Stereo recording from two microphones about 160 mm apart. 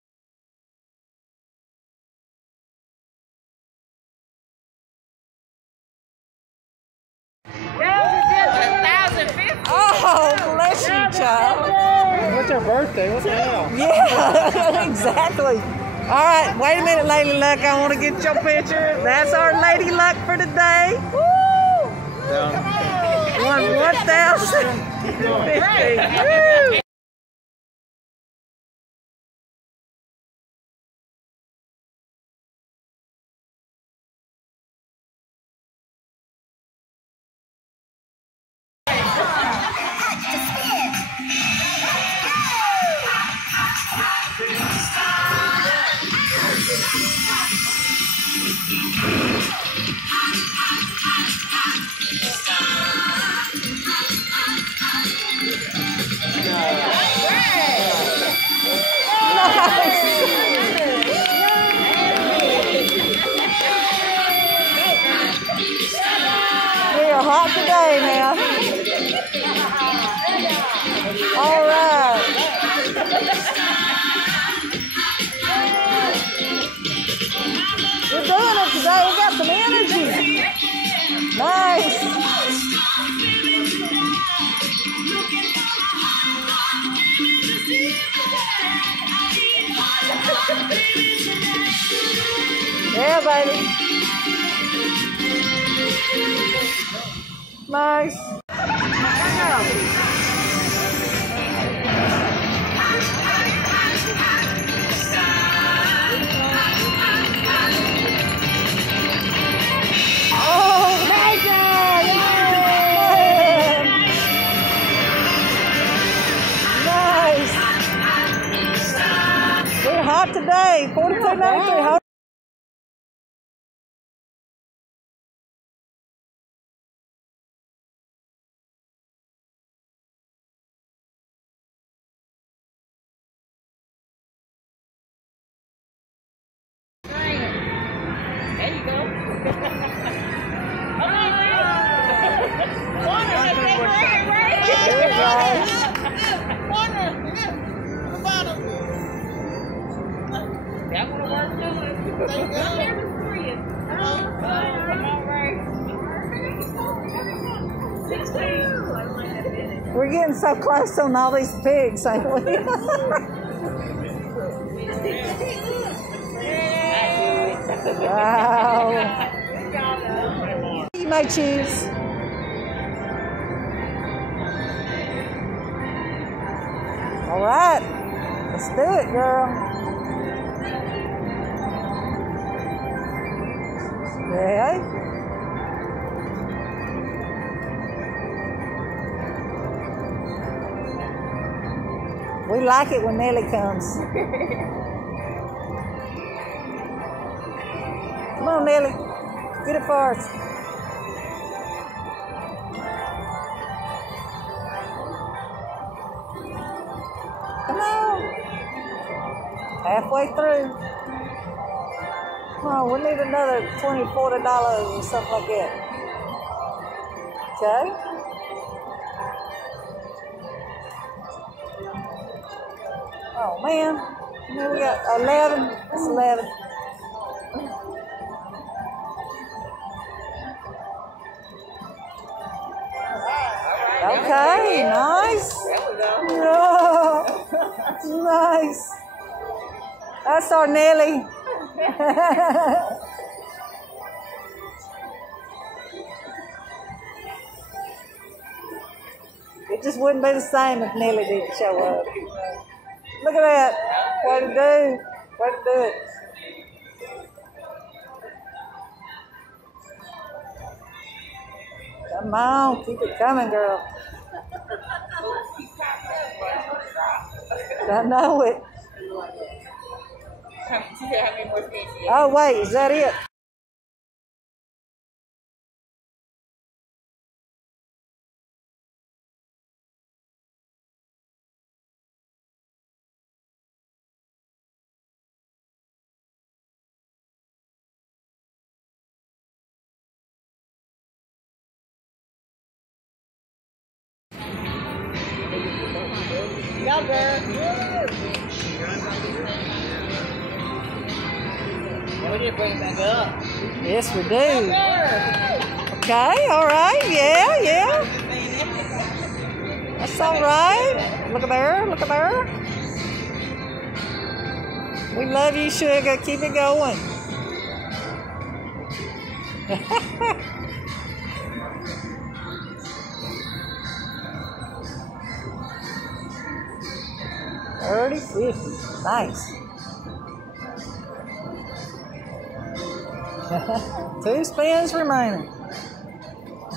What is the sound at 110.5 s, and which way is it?
Music, centre (ahead or behind).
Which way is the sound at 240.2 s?
5° right (ahead or behind).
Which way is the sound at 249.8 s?
5° right (ahead or behind).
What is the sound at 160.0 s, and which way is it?
A woman's voice, 10° right (ahead or behind).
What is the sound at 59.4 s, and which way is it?
Run, centre (ahead or behind).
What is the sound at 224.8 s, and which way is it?
A woman's voice, centre (ahead or behind).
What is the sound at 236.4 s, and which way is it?
A woman's voice, 5° right (ahead or behind).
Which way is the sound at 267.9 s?
5° right (ahead or behind).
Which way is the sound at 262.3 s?
5° right (ahead or behind).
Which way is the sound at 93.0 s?
10° right (ahead or behind).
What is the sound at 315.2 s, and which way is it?
Speech, centre (ahead or behind).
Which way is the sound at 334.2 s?
Centre (ahead or behind).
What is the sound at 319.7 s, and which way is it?
Speech, 5° right (ahead or behind).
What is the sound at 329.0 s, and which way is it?
Speech, centre (ahead or behind).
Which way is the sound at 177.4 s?
Centre (ahead or behind).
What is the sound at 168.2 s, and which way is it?
Gargling, 5° right (ahead or behind).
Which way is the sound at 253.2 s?
5° right (ahead or behind).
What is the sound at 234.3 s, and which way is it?
A woman's voice, 5° right (ahead or behind).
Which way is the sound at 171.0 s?
5° left (ahead or behind).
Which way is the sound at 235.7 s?
55° right (ahead or behind).